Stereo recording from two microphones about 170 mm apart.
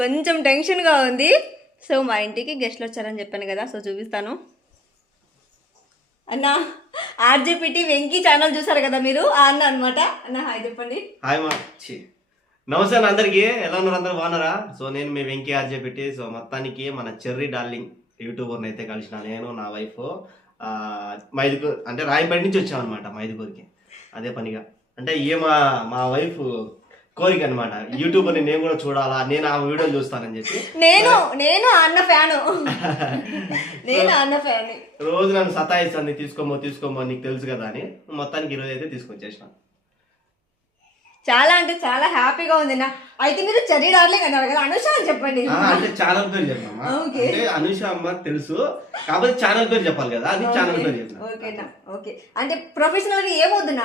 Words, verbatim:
కొంచెం టెన్షన్గా ఉంది. సో మా ఇంటికి గెస్ట్లు వచ్చారని చెప్పాను కదా, సో చూపిస్తాను. అన్న ఆర్జేపీటీ వెంకీ ఛానల్ చూసారు కదా మీరు, ఆ అన్న అనమాట. అన్న హాయ్ చెప్పండి. హాయ్ మా నమస్తే అందరికి, ఎలా ఉన్నారు అందరు బాగున్నారా? సో నేను మీ వెంకీ ఆర్జేపీటీ. సో మొత్తానికి మన చెర్రీ డార్లింగ్ యూట్యూబర్ని అయితే కలిసిన నేను, నా వైఫ్ మైదుకూరు అంటే రాయపేట నుంచి వచ్చాం అనమాట మైదుకూరుకి. అదే పనిగా అంటే ఏ మా మా వైఫ్ కోరిక అనమాట, యూట్యూబర్ ని నేను కూడా చూడాలా, నేను ఆ వీడియోలు చూస్తానని చెప్పి. నేను నేను అన్న ఫ్యాను నేను అన్న ఫ్యాన్ రోజు నన్ను సతాయిస్తాను, తీసుకోమో తీసుకోమో నీకు తెలుసు కదా అని. మొత్తానికి ఈరోజు అయితే తీసుకొచ్చేసిన. చాలా అంటే చాలా హ్యాపీగా ఉంది నా. అయితే మీరు చెర్రీ డార్లింగ్ అన్నారు కదా, అనుష అని చెప్పండి. అంటే ఛానల్ పేరు చెప్పామా? అంటే అనుష అమ్మ తెలుసు కాబట్టి ఛానల్ పేరు చెప్పాలి కదా, అది ఛానల్ పేరు చెప్పిన. ఓకేనా? ఓకే. అంటే ప్రొఫెషనల్ గా ఏమవుతున్నా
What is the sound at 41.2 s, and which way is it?
Speech, 5° left (ahead or behind).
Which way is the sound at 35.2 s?
5° left (ahead or behind).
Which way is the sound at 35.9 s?
5° left (ahead or behind).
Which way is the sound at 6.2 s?
30° left (ahead or behind).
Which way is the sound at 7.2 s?
10° left (ahead or behind).